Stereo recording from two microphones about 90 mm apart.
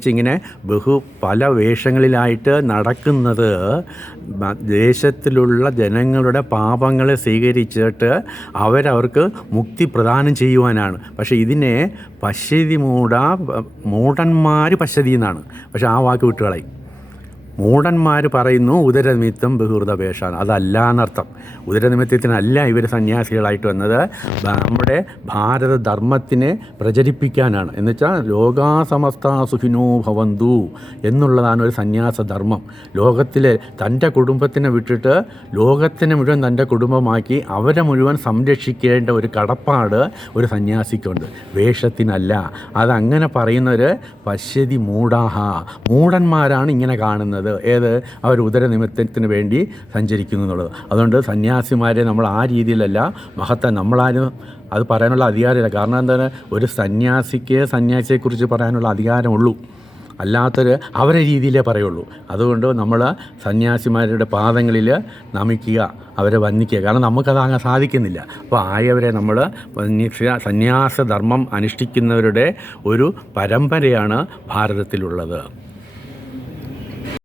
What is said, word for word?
ഇങ്ങനെ ബഹു പല വേഷങ്ങളിലായിട്ട് നടക്കുന്നത് ദേശത്തിലുള്ള ജനങ്ങളുടെ പാപങ്ങളെ സ്വീകരിച്ചിട്ട് അവരവർക്ക് മുക്തി പ്രദാനം ചെയ്യുവാനാണ്. പക്ഷേ ഇതിനെ പശ്യതി മൂഢ മൂഢന്മാർ പശ്യതി എന്നാണ്. പക്ഷെ ആ വാക്ക് വിട്ടുകളായി. മൂഢന്മാർ പറയുന്നു ഉദരനിമിത്തം ബഹുഹൃതപേക്ഷാണ്. അതല്ല എന്നർത്ഥം. ഉദരനിമിത്തത്തിനല്ല ഇവർ സന്യാസികളായിട്ട് വന്നത്, നമ്മുടെ ഭാരതധർമ്മത്തിനെ പ്രചരിപ്പിക്കാനാണ്. എന്നുവെച്ചാൽ ലോകാസമസ്ത സുഖിനോ ഭവന്തു എന്നുള്ളതാണ് ഒരു സന്യാസധർമ്മം. ലോകത്തിലെ തൻ്റെ കുടുംബത്തിനെ വിട്ടിട്ട് ലോകത്തിനെ മുഴുവൻ തൻ്റെ കുടുംബമാക്കി അവരെ മുഴുവൻ സംരക്ഷിക്കേണ്ട ഒരു കടപ്പാട് ഒരു സന്യാസിക്കുണ്ട്, വേഷത്തിനല്ല. അതങ്ങനെ പറയുന്നവർ പശ്യതി മൂഢാഹ, മൂഢന്മാരാണ് ഇങ്ങനെ കാണുന്നത്. ഏത് അവർ ഉദരനിമിത്തത്തിന് വേണ്ടി സഞ്ചരിക്കുന്നു എന്നുള്ളത്. അതുകൊണ്ട് സന്യാസിമാരെ നമ്മൾ ആ രീതിയിലല്ല മഹത്വം, നമ്മളാരും അത് പറയാനുള്ള അധികാരമില്ല. കാരണം എന്താണ്, ഒരു സന്യാസിക്ക് സന്യാസിയെക്കുറിച്ച് പറയാനുള്ള അധികാരമുള്ളൂ, അല്ലാത്തൊരു അവരെ രീതിയിലേ പറയുള്ളൂ. അതുകൊണ്ട് നമ്മൾ സന്യാസിമാരുടെ പാദങ്ങളിൽ നമിക്കുക, അവരെ വന്ദിക്കുക. കാരണം നമുക്കത് അങ്ങനെ സാധിക്കുന്നില്ല. അപ്പോൾ ആയവരെ നമ്മൾ സന്യാസധർമ്മം അനുഷ്ഠിക്കുന്നവരുടെ ഒരു പരമ്പരയാണ് ഭാരതത്തിലുള്ളത്.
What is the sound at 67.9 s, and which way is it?
Speech, 35° right (ahead or behind).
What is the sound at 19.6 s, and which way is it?
A man's voice, 15° left (ahead or behind).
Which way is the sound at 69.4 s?
15° left (ahead or behind).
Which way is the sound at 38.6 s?
Centre (ahead or behind).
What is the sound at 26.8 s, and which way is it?
Speech, 90° right.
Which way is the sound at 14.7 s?
20° left (ahead or behind).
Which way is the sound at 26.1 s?
60° right (ahead or behind).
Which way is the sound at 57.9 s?
Centre (ahead or behind).